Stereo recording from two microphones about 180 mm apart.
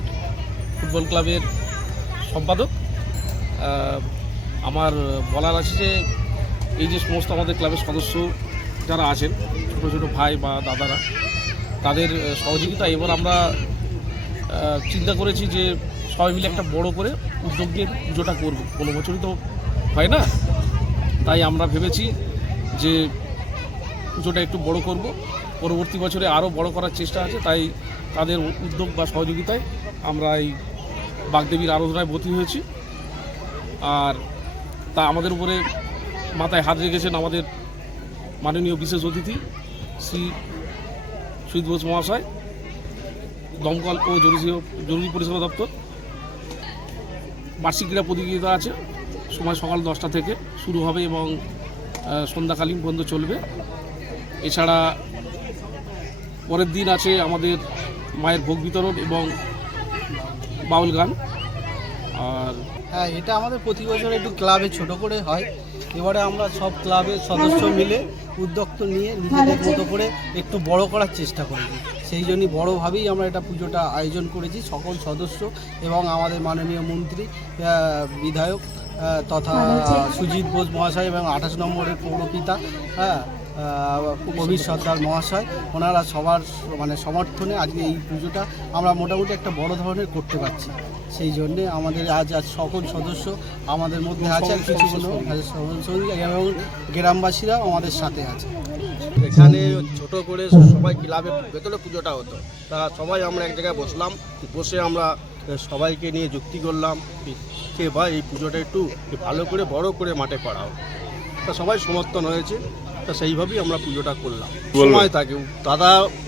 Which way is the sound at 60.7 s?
5° right (ahead or behind).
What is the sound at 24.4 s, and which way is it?
A man's voice, 5° right (ahead or behind).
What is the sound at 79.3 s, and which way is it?
Speech, 30° right (ahead or behind).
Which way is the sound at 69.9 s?
40° right (ahead or behind).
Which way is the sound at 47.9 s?
10° right (ahead or behind).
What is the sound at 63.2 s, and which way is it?
Speech, 30° right (ahead or behind).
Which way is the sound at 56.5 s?
10° right (ahead or behind).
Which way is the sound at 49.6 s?
5° right (ahead or behind).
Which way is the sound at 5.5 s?
30° right (ahead or behind).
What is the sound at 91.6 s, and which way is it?
Speech, 10° right (ahead or behind).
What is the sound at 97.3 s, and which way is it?
Speech, 40° right (ahead or behind).